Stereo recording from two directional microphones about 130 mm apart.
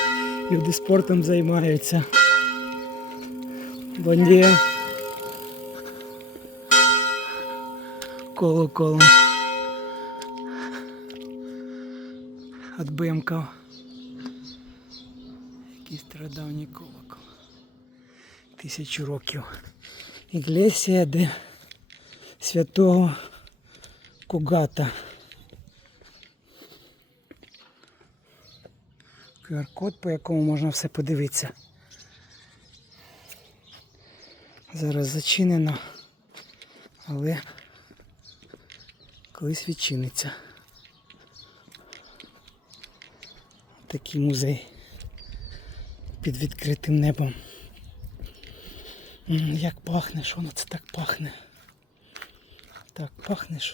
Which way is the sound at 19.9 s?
35° left (ahead or behind).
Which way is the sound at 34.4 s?
25° left (ahead or behind).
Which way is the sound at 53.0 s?
55° left (ahead or behind).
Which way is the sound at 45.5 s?
65° left (ahead or behind).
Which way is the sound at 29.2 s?
15° left (ahead or behind).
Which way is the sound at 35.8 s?
35° left (ahead or behind).